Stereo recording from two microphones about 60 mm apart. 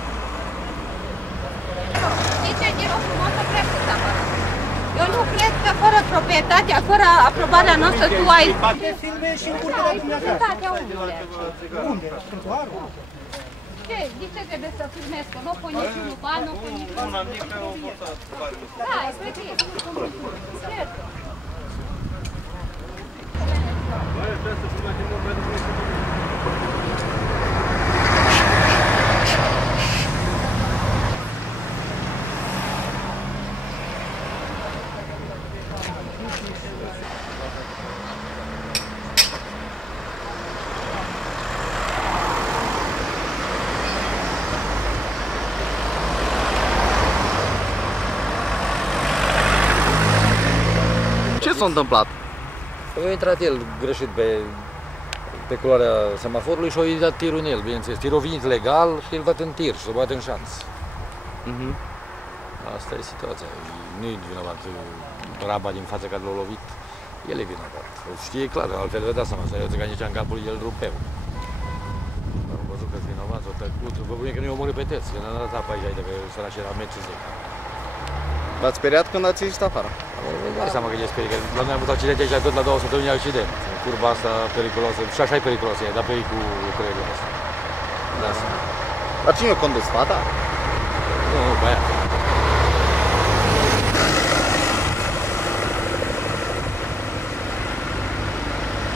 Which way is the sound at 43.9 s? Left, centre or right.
Centre.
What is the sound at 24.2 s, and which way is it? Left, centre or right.
Vehicle, left.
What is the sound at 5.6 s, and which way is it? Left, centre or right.
Speech, centre.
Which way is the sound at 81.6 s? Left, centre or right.
Centre.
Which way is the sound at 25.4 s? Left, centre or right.
Left.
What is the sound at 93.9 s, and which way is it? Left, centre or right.
Vehicle, left.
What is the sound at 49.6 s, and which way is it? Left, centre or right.
Vehicle, right.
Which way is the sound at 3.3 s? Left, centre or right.
Left.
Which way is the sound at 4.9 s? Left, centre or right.
Centre.